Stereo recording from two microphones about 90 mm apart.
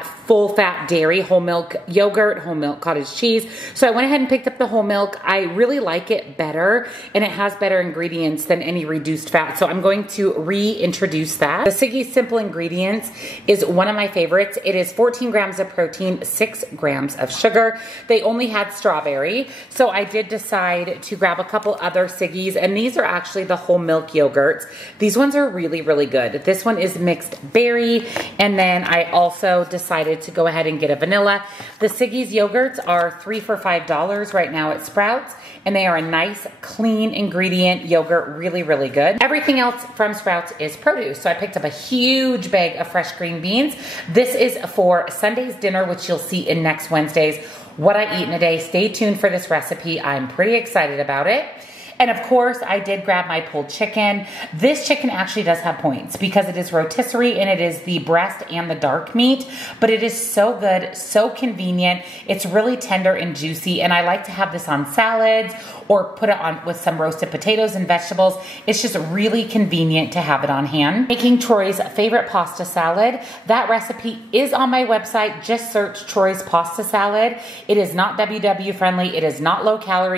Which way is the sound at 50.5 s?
5° right (ahead or behind).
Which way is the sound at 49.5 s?
25° right (ahead or behind).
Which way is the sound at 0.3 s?
5° right (ahead or behind).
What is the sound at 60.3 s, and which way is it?
A woman's voice, centre (ahead or behind).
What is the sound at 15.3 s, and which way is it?
A woman's voice, 20° right (ahead or behind).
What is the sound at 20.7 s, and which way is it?
A woman's voice, 5° right (ahead or behind).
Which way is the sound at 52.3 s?
5° right (ahead or behind).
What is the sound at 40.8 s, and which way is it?
A woman's voice, 5° right (ahead or behind).